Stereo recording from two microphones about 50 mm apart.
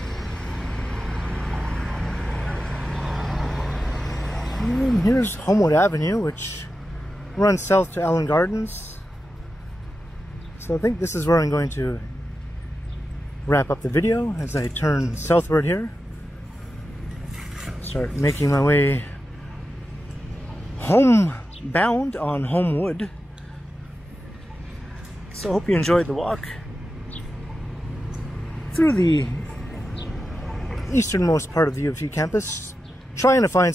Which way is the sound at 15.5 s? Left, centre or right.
Left.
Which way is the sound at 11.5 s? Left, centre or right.
Left.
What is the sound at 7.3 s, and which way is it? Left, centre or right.
Speech, left.